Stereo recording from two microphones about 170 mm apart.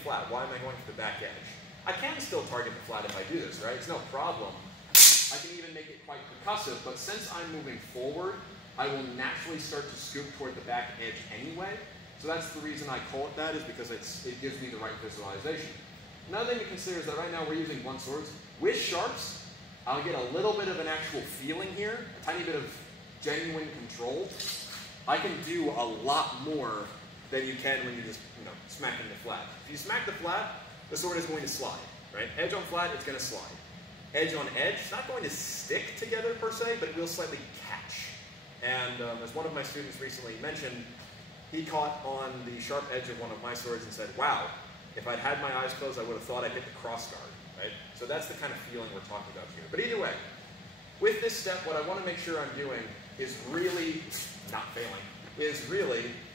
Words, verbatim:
flat. Why am I going for the back edge? I can still target the flat if I do this, right? It's no problem. I can even make it quite percussive, but since I'm moving forward, I will naturally start to scoop toward the back edge anyway. So that's the reason I call it that, is because it's, it gives me the right visualization. Another thing to consider is that right now we're using blunt swords. With sharps, I'll get a little bit of an actual feeling here, a tiny bit of genuine control. I can do a lot more than you can when you just, you know, smacking the flat. If you smack the flat, the sword is going to slide, right? Edge on flat, it's going to slide. Edge on edge, it's not going to stick together per se, but it will slightly catch. And um, as one of my students recently mentioned, he caught on the sharp edge of one of my swords and said, wow, if I'd had my eyes closed, I would have thought I'd hit the crossguard, right? So that's the kind of feeling we're talking about here. But either way, with this step, what I want to make sure I'm doing is really, not failing, is really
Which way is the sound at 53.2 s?
15° left (ahead or behind).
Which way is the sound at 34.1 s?
15° left (ahead or behind).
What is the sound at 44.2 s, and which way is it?
Speech, 20° left (ahead or behind).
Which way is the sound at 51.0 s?
20° left (ahead or behind).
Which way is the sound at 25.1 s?
10° left (ahead or behind).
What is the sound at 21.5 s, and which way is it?
A man's voice, 15° left (ahead or behind).